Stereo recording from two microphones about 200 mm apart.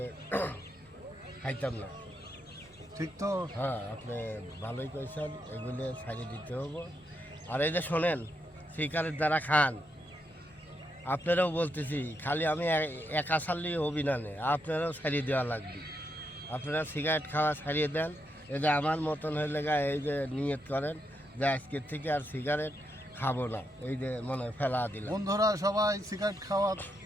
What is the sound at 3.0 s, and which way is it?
Speech, 15° right (ahead or behind).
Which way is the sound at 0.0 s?
10° left (ahead or behind).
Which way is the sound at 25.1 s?
15° right (ahead or behind).